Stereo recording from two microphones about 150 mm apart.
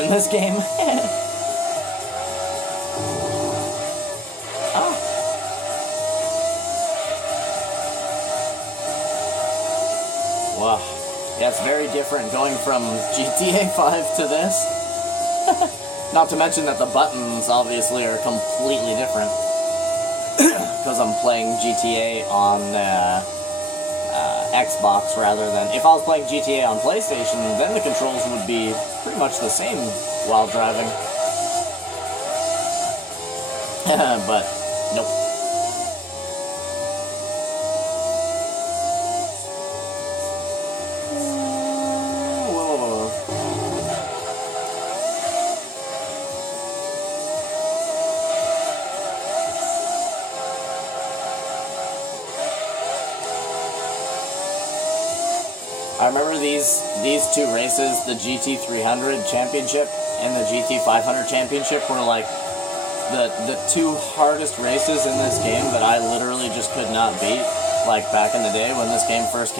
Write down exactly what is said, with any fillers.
in this game. Oh. Wow. Yeah, it's very different going from G T A five to this. Not to mention that the buttons, obviously, are completely different. Because I'm playing G T A on uh, uh, Xbox rather than... If I was playing G T A on PlayStation, then the controls would be pretty much the same while driving. But, nope. I remember these these two races, the G T three hundred Championship and the G T five hundred Championship, were like the the two hardest races in this game that I literally just could not beat, like back in the day when this game first came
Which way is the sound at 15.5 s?
40° left (ahead or behind).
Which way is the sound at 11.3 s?
45° left (ahead or behind).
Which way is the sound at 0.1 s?
40° left (ahead or behind).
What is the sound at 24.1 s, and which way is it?
Speech, 40° left (ahead or behind).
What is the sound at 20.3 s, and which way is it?
Speech, 40° left (ahead or behind).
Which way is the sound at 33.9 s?
35° left (ahead or behind).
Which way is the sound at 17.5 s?
40° left (ahead or behind).